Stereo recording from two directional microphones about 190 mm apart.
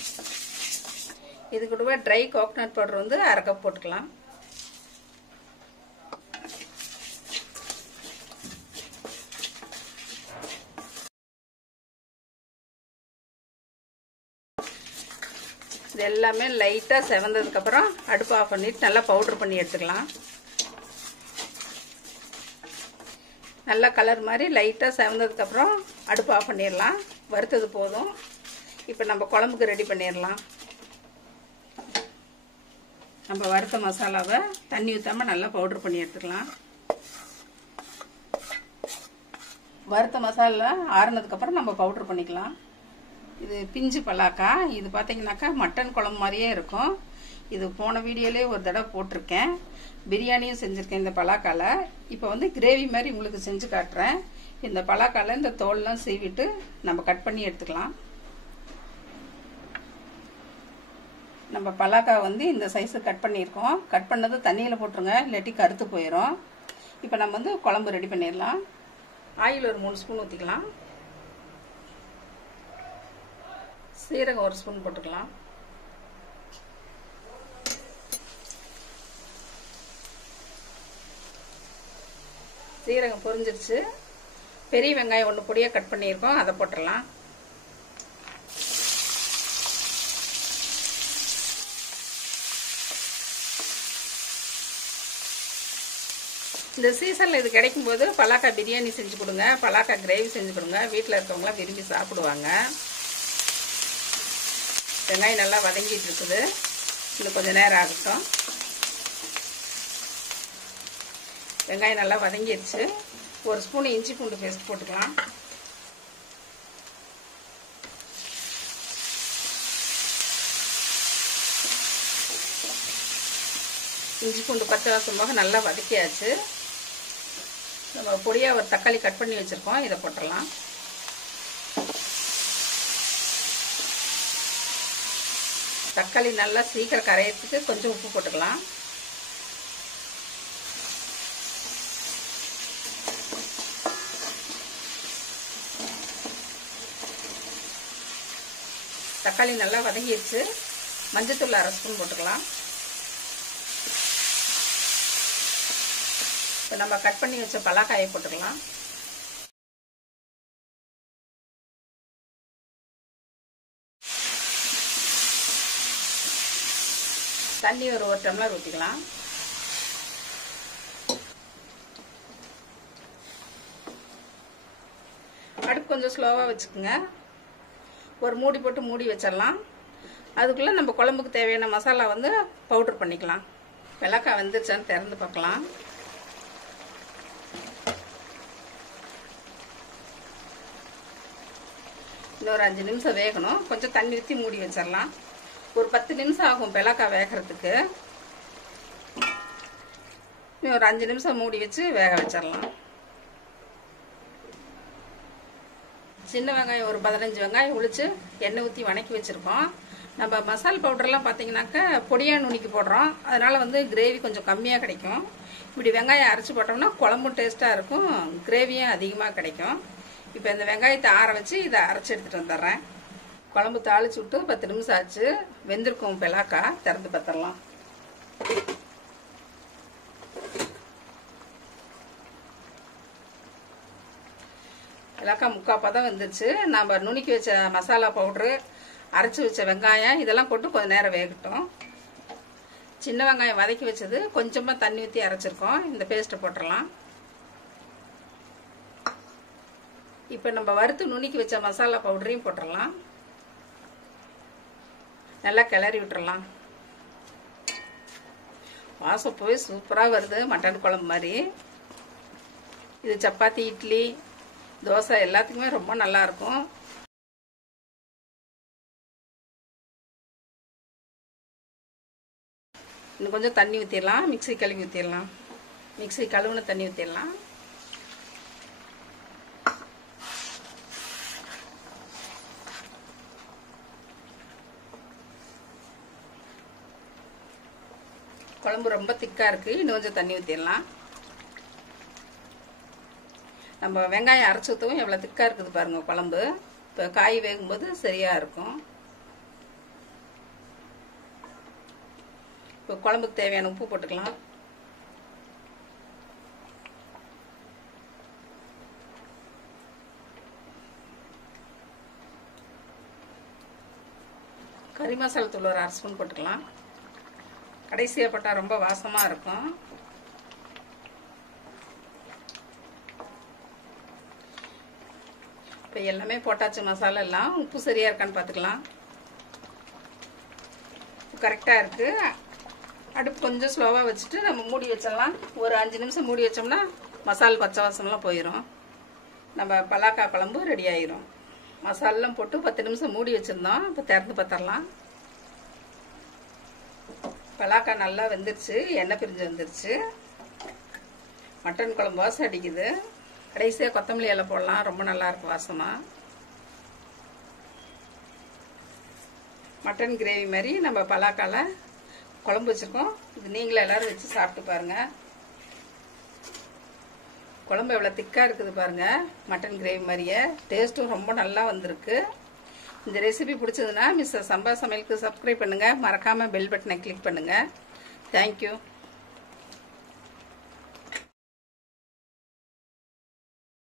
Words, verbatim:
இது கூடவே try coconut powder வந்து அரை கப் போட்டுக்கலாம். இது எல்லாமே லைட்டா செவந்ததுக்கு அப்புறம் அடுப்பு ஆஃப் பண்ணிட்டு நல்லா பவுடர் பண்ணி எடுத்துக்கலாம். நல்லா கலர் மாதிரி லைட்டா செவந்ததுக்கு அப்புறம் அடுப்பு ஆஃப் பண்ணிடலாம். வறுத்தது போதும். இப்போ நம்ம குழம்புக்கு ரெடி பண்ணிடலாம். நம்ம வறுத்த மசாலாவை தண்ணி ஊற்றாம நல்லா பவுடர் பண்ணி எடுத்துக்கலாம். வறுத்த மசாலா ஆறுனதுக்கு அப்புறம் நம்ம பவுடர் பண்ணிக்கலாம். இது பிஞ்சு பலாக்கா. இது பார்த்தீங்கன்னாக்கா மட்டன் குழம்பு மாதிரியே இருக்கும். இது போன வீடியோலேயே ஒரு தடவை போட்டிருக்கேன். பிரியாணியும் செஞ்சுருக்கேன் இந்த பலாக்கால. இப்போ வந்து கிரேவி மாதிரி உங்களுக்கு செஞ்சு காட்டுறேன். இந்த பலாக்கால இந்த தோல்லாம் சீவிட்டு நம்ம கட் பண்ணி எடுத்துக்கலாம். நம்ம பலாக்கா வந்து இந்த சைஸு கட் பண்ணியிருக்கோம். கட் பண்ணது தண்ணியில் போட்டுருங்க, இல்லாட்டி கருத்து போயிடும். இப்போ நம்ம வந்து குழம்பு ரெடி பண்ணிடலாம். ஆயில் ஒரு மூணு ஸ்பூன் ஊற்றிக்கலாம். சீரகம் ஒரு ஸ்பூன் போட்டுக்கலாம். சீரகம் பொரிஞ்சிருச்சு. பெரிய வெங்காயம் ஒன்று பொடியாக கட் பண்ணியிருக்கோம், அதை போட்டுடலாம். இந்த சீசனில் இது கிடைக்கும் போது பலாக்கா பிரியாணி செஞ்சு கொடுங்க, பலாக்கா கிரேவி செஞ்சு கொடுங்க. வீட்டில் இருக்கவங்களாம் விரும்பி சாப்பிடுவாங்க. வெங்காயம் நல்லா வதங்கிட்டு இருக்குது. இன்னும் கொஞ்சம் நேரம் ஆகட்டும். வெங்காயம் நல்லா வதங்கிடுச்சு. ஒரு ஸ்பூன் இஞ்சி பூண்டு பேஸ்ட் போட்டுக்கலாம். இஞ்சி பூண்டு பச்சை வாசமாக நல்லா வதக்கியாச்சு. நம்ம பொடியாக ஒரு தக்காளி கட் பண்ணி வச்சுருக்கோம், இதை போட்டுடலாம். தக்காளி நல்லா சீக்கிரம் கரையிறதுக்கு கொஞ்சம் உப்பு போட்டுக்கலாம். தக்காளி நல்லா வதங்கிடுச்சு. மஞ்சத்தூள் அரை ஸ்பூன் போட்டுக்கலாம். இப்போ நம்ம கட் பண்ணி வச்ச பலாக்காயை போட்டுக்கலாம். தண்ணி ஒரு ஒரு டம்ளர் ஊற்றிக்கலாம். அடுப்பு கொஞ்சம் ஸ்லோவாக வச்சுக்கோங்க. ஒரு மூடி போட்டு மூடி வச்சிடலாம். அதுக்குள்ளே நம்ம குழம்புக்கு தேவையான மசாலா வந்து பவுடர் பண்ணிக்கலாம். வெள்ளக்காய் வெந்துருச்சான்னு திறந்து பார்க்கலாம். இன்னொரு அஞ்சு நிமிஷம் வேகணும். கொஞ்சம் தண்ணி ஊற்றி மூடி வச்சிடலாம். ஒரு பத்து நிமிஷம் ஆகும் வெள்ளக்காய் வேகிறதுக்கு. இன்னும் ஒரு அஞ்சு நிமிஷம் மூடி வச்சு வேக வச்சிடலாம். சின்ன வெங்காயம் ஒரு பதினஞ்சு வெங்காயம் உளிச்சு எண்ணெய் ஊற்றி வணக்கி வச்சுருக்கோம். நம்ம மசால் பவுடர்லாம் பார்த்தீங்கன்னாக்கா பொடியாக நுணுக்கி போடுறோம், அதனால் வந்து கிரேவி கொஞ்சம் கம்மியாக கிடைக்கும். இப்படி வெங்காயம் அரைச்சி போட்டோம்னா குழம்பும் டேஸ்ட்டாக இருக்கும், கிரேவியும் அதிகமாக கிடைக்கும். இப்போ இந்த வெங்காயத்தை ஆற வச்சு இதை அரைச்சி எடுத்துகிட்டு வந்துடுறேன். குழம்பு தாளிச்சு விட்டு பத்து நிமிஷம் ஆச்சு, வெந்திருக்கும் பெலாக்கா. திறந்து பார்த்துடலாம். பெலாக்கா முக்கால் பதம் வந்துருச்சு. நம்ம நுணுக்கி வச்ச மசாலா பவுட்ரு, அரைச்சி வச்ச வெங்காயம் இதெல்லாம் போட்டு கொஞ்சம் நேரம் வேகட்டும். சின்ன வெங்காயம் வதக்கி வச்சது கொஞ்சமாக தண்ணி ஊற்றி அரைச்சிருக்கோம். இந்த பேஸ்ட்டை போட்டுடலாம். இப்போ நம்ம வறுத்து நுணுக்கி வச்ச மசாலா பவுடரையும் போட்டுடலாம். நல்லா கிளறி விட்டுறலாம். வாசம் போய் சூப்பராக வருது, மட்டன் குழம்பு மாதிரி. இது சப்பாத்தி, இட்லி, தோசை எல்லாத்துக்குமே ரொம்ப நல்லா இருக்கும். இன்னும் கொஞ்சம் தண்ணி ஊற்றிடலாம். மிக்ஸி கழுவி ஊற்றிடலாம். மிக்ஸி கழுவுன தண்ணி ஊற்றிடலாம். குழம்பு ரொம்ப திக்காக இருக்குது, இன்னும் கொஞ்சம் தண்ணி ஊற்றிடலாம். நம்ம வெங்காயம் அரைச்சி ஊற்றவும் எவ்வளோ திக்காக இருக்குது பாருங்கள் குழம்பு. இப்போ காய் வேகும்போது சரியாக இருக்கும். இப்போ குழம்புக்கு தேவையான உப்பு போட்டுக்கலாம். கறி மசாலா தூள் ஒரு அரை ஸ்பூன் போட்டுக்கலாம். கடைசியாக போட்டால் ரொம்ப வாசமாக இருக்கும். இப்போ எல்லாமே போட்டாச்சு மசாலா எல்லாம். உப்பு சரியாக இருக்கான்னு பார்த்துக்கலாம். கரெக்டாக இருக்குது. அடுப்பு கொஞ்சம் ஸ்லோவாக வச்சுட்டு நம்ம மூடி வச்சிடலாம். ஒரு அஞ்சு நிமிஷம் மூடி வச்சோம்னா மசால் பச்சை வாசம்லாம் போயிடும். நம்ம பலாக்கா குழம்பு ரெடி ஆயிரும். மசாலெலாம் போட்டு பத்து நிமிஷம் மூடி வச்சுருந்தோம். இப்போ திறந்து பார்த்துடலாம். பலாக்கா நல்லா வெந்துருச்சு, எண்ணெய் பிரிஞ்சு வந்துருச்சு. மட்டன் குழம்பு வாசம் அடிக்குது. கடைசியாக கொத்தமல்லி இலை போடலாம், ரொம்ப நல்லா இருக்கும் வாசமாக. மட்டன் கிரேவி மாதிரி நம்ம பலாக்கால குழம்பு வச்சுருக்கோம். இது நீங்களும் எல்லோரும் வச்சு சாப்பிட்டு பாருங்கள். குழம்பு எவ்வளோ திக்காக இருக்குது பாருங்கள், மட்டன் கிரேவி மாதிரியே. டேஸ்ட்டும் ரொம்ப நல்லா வந்திருக்கு. இந்த ரெசிபி பிடிச்சதுன்னா மிஸ்டர் சம்பா சமையலுக்கு சப்ஸ்கிரைப் பண்ணுங்கள். மறக்காமல் பெல் பட்டனை கிளிக் பண்ணுங்கள். தேங்க்யூ.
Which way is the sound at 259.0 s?
55° left (ahead or behind).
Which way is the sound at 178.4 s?
60° left (ahead or behind).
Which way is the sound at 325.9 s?
55° left (ahead or behind).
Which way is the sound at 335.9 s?
50° left (ahead or behind).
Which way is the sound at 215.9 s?
55° left (ahead or behind).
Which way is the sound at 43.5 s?
45° left (ahead or behind).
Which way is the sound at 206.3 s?
55° left (ahead or behind).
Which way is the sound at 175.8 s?
55° left (ahead or behind).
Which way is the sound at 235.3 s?
55° left (ahead or behind).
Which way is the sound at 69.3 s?
55° left (ahead or behind).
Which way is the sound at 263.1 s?
55° left (ahead or behind).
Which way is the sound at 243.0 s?
60° left (ahead or behind).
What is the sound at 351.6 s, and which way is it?
Speech, 55° left (ahead or behind).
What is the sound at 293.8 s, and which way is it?
Speech, 60° left (ahead or behind).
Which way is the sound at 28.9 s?
55° left (ahead or behind).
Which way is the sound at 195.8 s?
55° left (ahead or behind).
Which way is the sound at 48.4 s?
45° left (ahead or behind).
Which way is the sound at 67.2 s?
45° left (ahead or behind).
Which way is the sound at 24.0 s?
50° left (ahead or behind).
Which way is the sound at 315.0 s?
60° left (ahead or behind).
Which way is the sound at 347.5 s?
55° left (ahead or behind).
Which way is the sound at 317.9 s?
60° left (ahead or behind).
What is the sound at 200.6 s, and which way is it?
A woman's voice, 60° left (ahead or behind).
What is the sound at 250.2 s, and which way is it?
A woman's voice, 60° left (ahead or behind).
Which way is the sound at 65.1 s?
50° left (ahead or behind).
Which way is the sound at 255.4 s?
55° left (ahead or behind).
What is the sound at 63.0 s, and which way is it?
A woman's voice, 50° left (ahead or behind).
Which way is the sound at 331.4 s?
60° left (ahead or behind).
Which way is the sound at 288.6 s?
55° left (ahead or behind).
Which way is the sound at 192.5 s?
55° left (ahead or behind).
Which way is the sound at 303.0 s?
55° left (ahead or behind).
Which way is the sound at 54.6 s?
40° left (ahead or behind).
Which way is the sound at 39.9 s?
50° left (ahead or behind).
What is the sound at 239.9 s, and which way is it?
A woman's voice, 60° left (ahead or behind).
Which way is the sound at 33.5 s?
45° left (ahead or behind).